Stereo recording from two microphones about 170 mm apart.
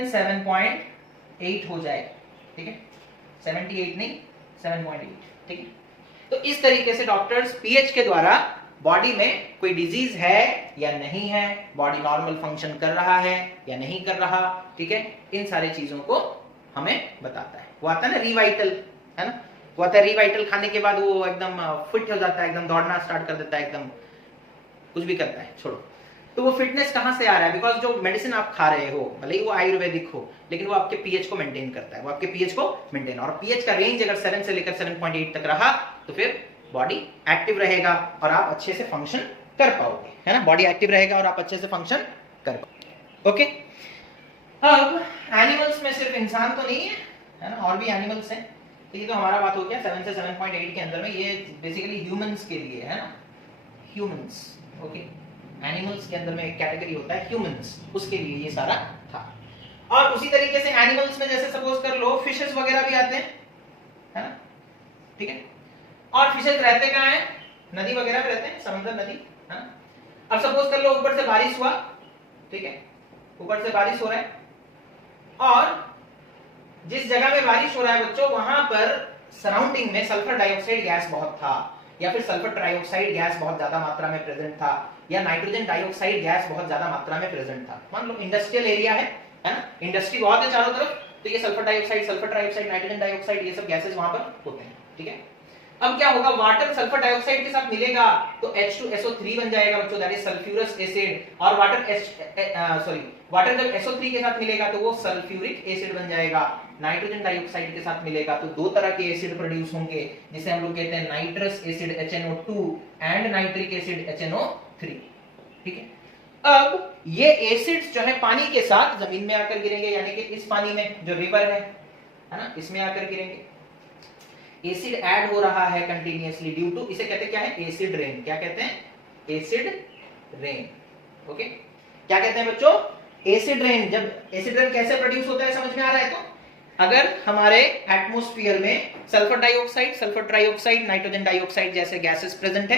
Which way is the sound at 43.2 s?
50° left (ahead or behind).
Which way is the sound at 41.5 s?
30° left (ahead or behind).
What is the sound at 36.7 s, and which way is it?
A man's voice, centre (ahead or behind).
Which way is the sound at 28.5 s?
Centre (ahead or behind).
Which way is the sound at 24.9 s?
Centre (ahead or behind).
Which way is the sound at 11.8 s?
20° left (ahead or behind).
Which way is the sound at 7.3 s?
Centre (ahead or behind).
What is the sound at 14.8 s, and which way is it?
Speech, 15° left (ahead or behind).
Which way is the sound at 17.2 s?
20° left (ahead or behind).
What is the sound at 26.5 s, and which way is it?
Speech, 15° left (ahead or behind).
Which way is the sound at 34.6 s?
Centre (ahead or behind).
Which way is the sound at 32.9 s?
15° left (ahead or behind).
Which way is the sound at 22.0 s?
15° left (ahead or behind).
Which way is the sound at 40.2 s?
65° left (ahead or behind).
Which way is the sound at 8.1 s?
10° right (ahead or behind).